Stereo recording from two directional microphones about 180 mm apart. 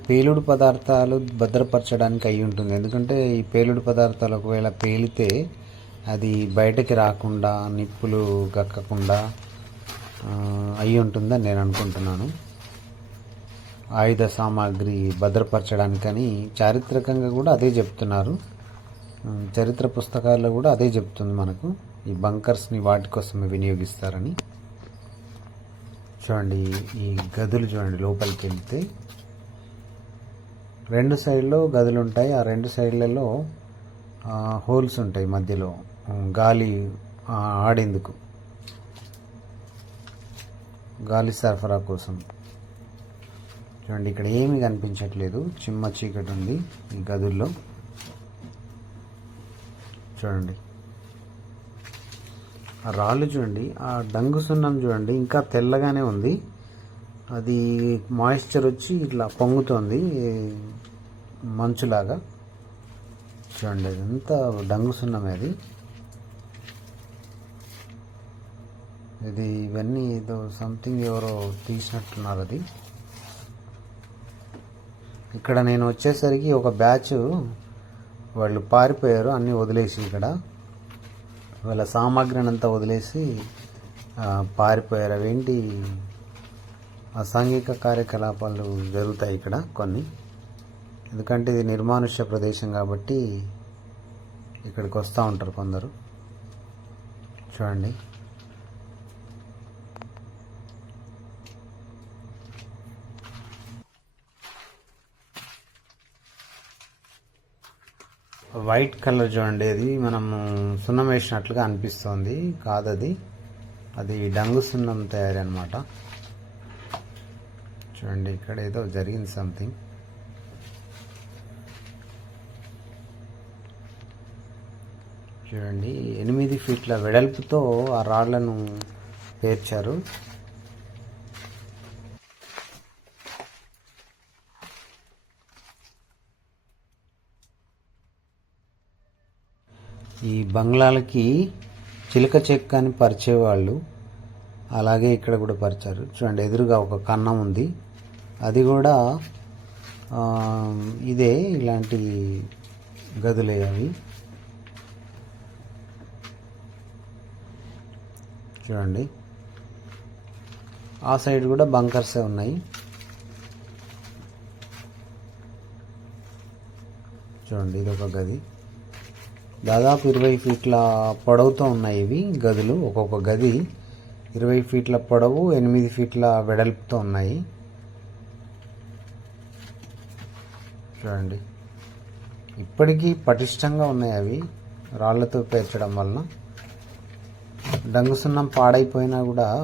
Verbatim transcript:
పేలుడు పదార్థాలు భద్రపరచడానికి అయి ఉంటుంది. ఎందుకంటే ఈ పేలుడు పదార్థాలు ఒకవేళ పేలితే అది బయటకి రాకుండా, నిప్పులు గక్కకుండా అయి ఉంటుందని నేను అనుకుంటున్నాను. ఆయుధ సామాగ్రి భద్రపరచడానికని చారిత్రకంగా కూడా అదే చెప్తున్నారు. చరిత్ర పుస్తకాల్లో కూడా అదే చెప్తుంది మనకు, ఈ బంకర్స్ని వాటి కోసమే వినియోగిస్తారని. చూడండి ఈ గదులు చూడండి, లోపలికి వెళ్తే రెండు సైడ్లో గదులు ఉంటాయి. ఆ రెండు సైడ్లలో హోల్స్ ఉంటాయి మధ్యలో గాలి ఆడేందుకు, గాలి సరఫరా కోసం. చూడండి ఇక్కడ ఏమీ కనిపించట్లేదు, చిమ్మ చీకటి ఉంది ఈ గదుల్లో. చూడండి ఆ రాళ్ళు చూడండి, ఆ డంగు సున్నం చూడండి ఇంకా తెల్లగానే ఉంది. అది మాయిశ్చర్ వచ్చి ఇట్లా పొంగుతోంది మంచులాగా. చూడండి అది ఎంత డంగు సున్నమే అది. ఇది ఇవన్నీ ఏదో సంథింగ్ ఎవరో తీసినట్టున్నారు అది. ఇక్కడ నేను వచ్చేసరికి ఒక బ్యాచ్ వాళ్ళు పారిపోయారు, అన్నీ వదిలేసి, ఇక్కడ వాళ్ళ సామాగ్రిని అంతా వదిలేసి పారిపోయారు. అవేంటి అసాంఘిక కార్యకలాపాలు జరుగుతాయి ఇక్కడ కొన్ని. ఎందుకంటే ఇది నిర్మానుష్య ప్రదేశం కాబట్టి ఇక్కడికి వస్తూ ఉంటారు కొందరు. చూడండి వైట్ కలర్ చూడండి, అది మనము సున్నం వేసినట్లుగా అనిపిస్తుంది, కాదది అది డంగు సున్నం తయారీ అనమాట. చూడండి ఇక్కడ ఏదో జరిగింది సంథింగ్. చూడండి ఎనిమిది ఫీట్ల వెడల్పుతో ఆ రాళ్లను పేర్చారు. ఈ బంగ్లాలకి చిలక చెక్క అని పరిచేవాళ్ళు, అలాగే ఇక్కడ కూడా పరిచారు. చూడండి ఎదురుగా ఒక కన్నం ఉంది, అది కూడా ఇదే, ఇలాంటి గదులే అవి. చూడండి ఆ సైడ్ కూడా బంకర్సే ఉన్నాయి. చూడండి ఇది ఒక గది, దాదాపు ఇరవై ఫీట్ల పొడవుతో ఉన్నాయి ఇవి గదులు. ఒక్కొక్క గది ఇరవై ఫీట్ల పొడవు, ఎనిమిది ఫీట్ల వెడల్పుతో ఉన్నాయి. చూడండి ఇప్పటికీ పటిష్టంగా ఉన్నాయి అవి, రాళ్లతో పేర్చడం వలన. డంగు సున్నం పాడైపోయినా కూడా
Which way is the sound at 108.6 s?
15° right (ahead or behind).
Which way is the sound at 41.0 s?
20° right (ahead or behind).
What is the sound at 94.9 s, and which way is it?
Speech, 15° right (ahead or behind).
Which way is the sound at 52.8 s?
10° right (ahead or behind).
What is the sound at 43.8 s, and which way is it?
Speech, 20° right (ahead or behind).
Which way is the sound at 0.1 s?
30° right (ahead or behind).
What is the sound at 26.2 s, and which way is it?
Speech, 20° right (ahead or behind).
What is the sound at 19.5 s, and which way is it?
Speech, 25° right (ahead or behind).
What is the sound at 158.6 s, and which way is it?
A man's voice, 20° right (ahead or behind).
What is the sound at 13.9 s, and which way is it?
Speech, 30° right (ahead or behind).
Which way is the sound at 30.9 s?
15° right (ahead or behind).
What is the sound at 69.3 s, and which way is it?
Speech, 15° right (ahead or behind).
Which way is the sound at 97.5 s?
15° right (ahead or behind).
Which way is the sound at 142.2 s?
30° right (ahead or behind).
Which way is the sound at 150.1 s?
20° right (ahead or behind).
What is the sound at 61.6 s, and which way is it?
Speech, 15° right (ahead or behind).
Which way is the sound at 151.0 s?
25° right (ahead or behind).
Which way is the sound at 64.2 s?
15° right (ahead or behind).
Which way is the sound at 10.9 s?
25° right (ahead or behind).